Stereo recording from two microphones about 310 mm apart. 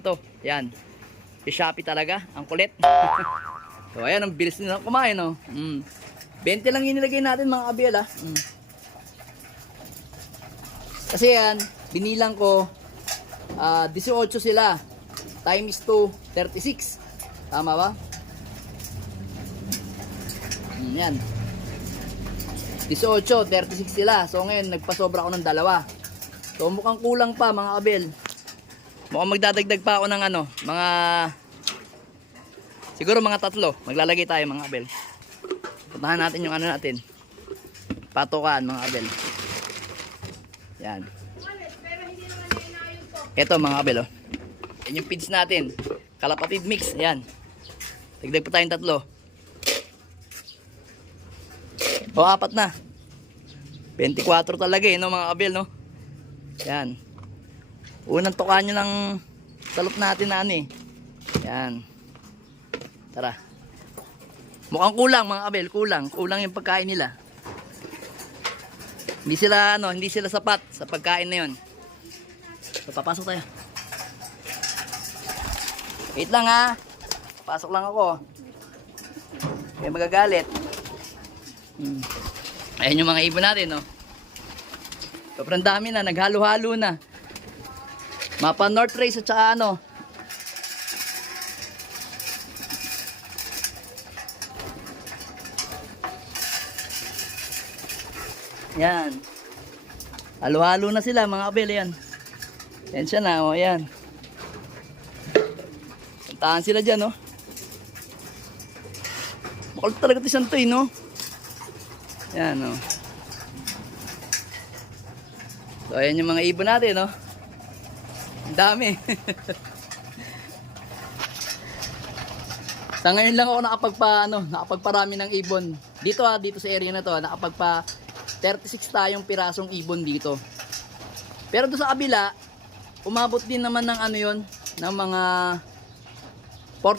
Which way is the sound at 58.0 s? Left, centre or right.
Centre.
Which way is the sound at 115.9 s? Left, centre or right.
Centre.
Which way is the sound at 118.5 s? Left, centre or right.
Centre.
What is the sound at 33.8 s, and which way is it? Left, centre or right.
A man's voice, left.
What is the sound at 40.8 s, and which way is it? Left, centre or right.
Speech, centre.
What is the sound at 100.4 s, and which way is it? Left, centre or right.
Speech, centre.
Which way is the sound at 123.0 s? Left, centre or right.
Centre.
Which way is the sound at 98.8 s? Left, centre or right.
Centre.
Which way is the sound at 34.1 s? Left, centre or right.
Centre.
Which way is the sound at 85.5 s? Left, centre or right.
Centre.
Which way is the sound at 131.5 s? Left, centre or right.
Centre.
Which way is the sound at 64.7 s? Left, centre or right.
Centre.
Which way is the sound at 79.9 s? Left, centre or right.
Centre.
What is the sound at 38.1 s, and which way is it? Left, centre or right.
A man's voice, centre.